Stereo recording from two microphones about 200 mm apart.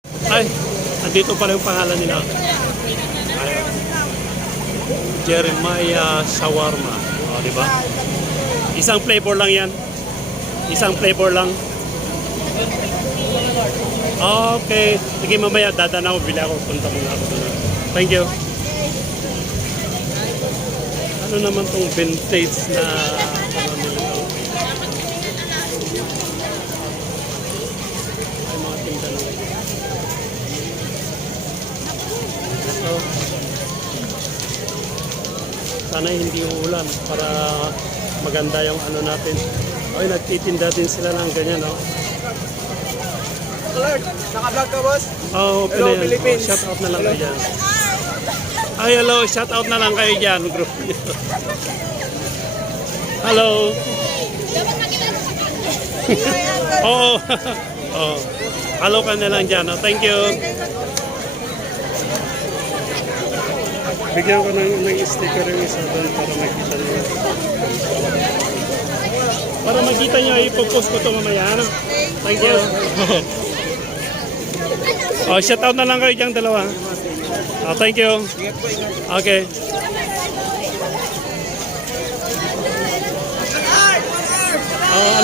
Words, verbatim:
Ay, andito pala yung pangalan nila. Ay, Jeremiah Shawarma. O, diba? Isang flavor lang yan. Isang flavor lang. Okay. Sige, mamaya dadanaw. Bila ako. Punta muna ako doon. Thank you. Ano naman tong vintage na ano nila ito? Ay, mga tinda nila. So, sana hindi uulan para maganda yung ano natin. Ay, nagtitinda din sila ng ganyan, no? Alert! Naka-vlog ka, boss? Oo, oh, hello, Philippines! Oh, shout out na lang kayo dyan. Ay, hello! Shout out na lang kayo dyan, group. Hello! Oo! Oh. Hello ka na lang dyan, no? Thank you! Bigyan ko ng, ng sticker yung isa doon para makita nyo. Para makita nyo, ipopost ko ito mamaya. Thank you. Oh, shout out na lang kayo dyan dalawa. Oh, thank you. Okay. Oh,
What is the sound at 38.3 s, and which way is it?
Speech, 20° right (ahead or behind).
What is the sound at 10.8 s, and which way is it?
Speech, 10° right (ahead or behind).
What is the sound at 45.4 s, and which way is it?
Speech, 10° right (ahead or behind).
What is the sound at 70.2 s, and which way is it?
Speech, 25° right (ahead or behind).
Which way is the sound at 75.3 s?
5° right (ahead or behind).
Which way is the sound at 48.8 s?
5° right (ahead or behind).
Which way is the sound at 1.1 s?
5° right (ahead or behind).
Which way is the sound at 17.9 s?
Centre (ahead or behind).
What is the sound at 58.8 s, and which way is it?
Speech, 5° right (ahead or behind).